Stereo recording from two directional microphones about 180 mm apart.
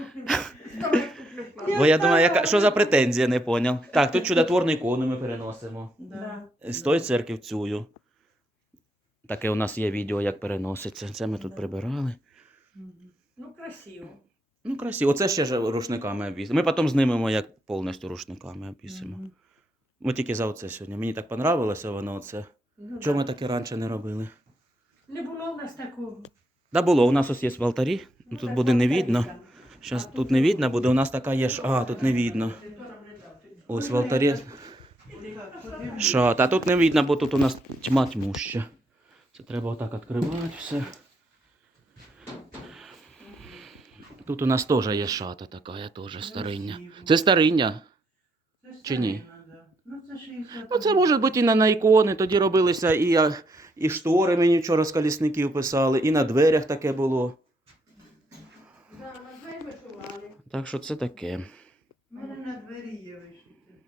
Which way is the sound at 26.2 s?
Centre (ahead or behind).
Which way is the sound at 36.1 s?
10° right (ahead or behind).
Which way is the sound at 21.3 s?
10° right (ahead or behind).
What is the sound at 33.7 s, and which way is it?
Speech, 10° right (ahead or behind).